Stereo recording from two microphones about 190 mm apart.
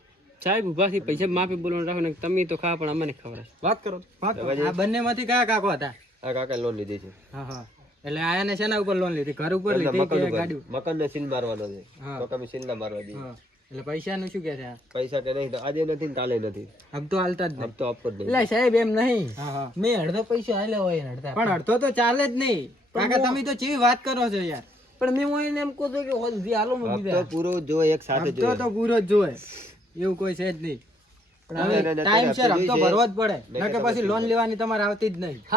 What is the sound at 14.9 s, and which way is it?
Speech, 25° right (ahead or behind).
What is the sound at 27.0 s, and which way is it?
Speech, 10° right (ahead or behind).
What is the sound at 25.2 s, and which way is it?
Speech, 5° left (ahead or behind).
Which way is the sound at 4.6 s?
10° right (ahead or behind).